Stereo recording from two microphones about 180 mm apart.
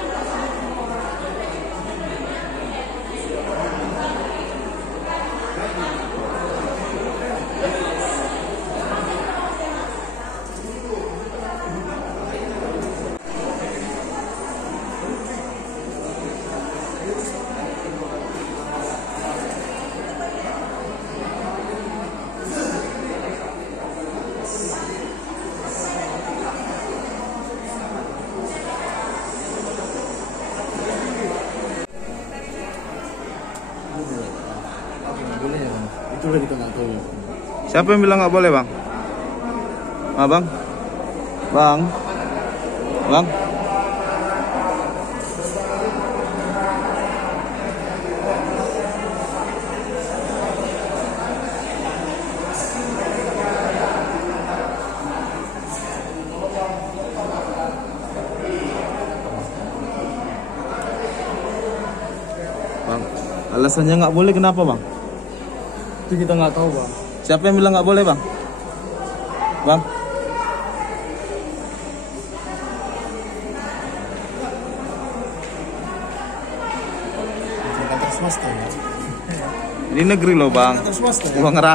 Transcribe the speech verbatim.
Itulah kita nggak tahu. Siapa yang bilang nggak boleh, Bang? Ah, Bang? Bang? Bang? Bang, alasannya nggak boleh kenapa, Bang? Itu kita nggak tahu, Bang. Siapa yang bilang nggak boleh, Bang? Bang? Ini negeri loh, Bang. Bukan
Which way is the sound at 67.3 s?
20° right (ahead or behind).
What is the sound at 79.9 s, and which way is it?
A man's voice, 5° left (ahead or behind).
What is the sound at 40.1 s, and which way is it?
A man's voice, centre (ahead or behind).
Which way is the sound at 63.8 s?
20° right (ahead or behind).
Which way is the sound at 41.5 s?
20° right (ahead or behind).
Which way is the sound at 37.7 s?
5° left (ahead or behind).